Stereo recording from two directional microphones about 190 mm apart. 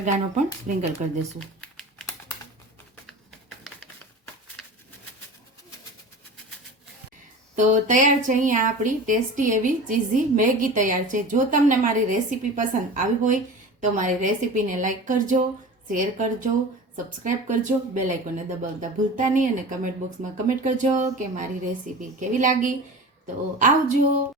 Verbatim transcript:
धागाનો પણ સ્પ્રિંકલ કરી દેશું। તો તૈયાર છે અહીંયા આપણી ટેસ્ટી એવી ચીઝી મેગી તૈયાર છે। જો તમને મારી રેસીપી પસંદ આવી હોય તો મારી રેસીપીને લાઈક કરજો, શેર કરજો, સબસ્ક્રાઇબ કરજો, બેલ આઇકોનને દબાવતા ભૂલતા નહીં અને કમેન્ટ બોક્સમાં કમેન્ટ કરજો કે મારી રેસીપી કેવી લાગી। તો આવજો।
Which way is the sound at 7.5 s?
40° right (ahead or behind).